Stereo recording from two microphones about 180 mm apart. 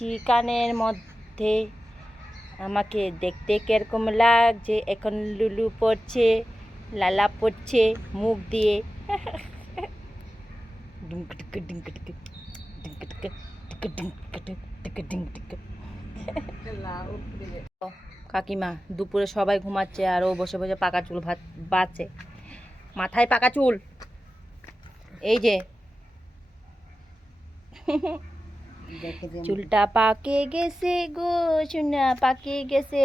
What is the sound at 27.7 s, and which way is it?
Speech, 5° right (ahead or behind).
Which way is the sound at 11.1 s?
5° left (ahead or behind).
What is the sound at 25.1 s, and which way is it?
Speech, centre (ahead or behind).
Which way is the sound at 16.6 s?
20° left (ahead or behind).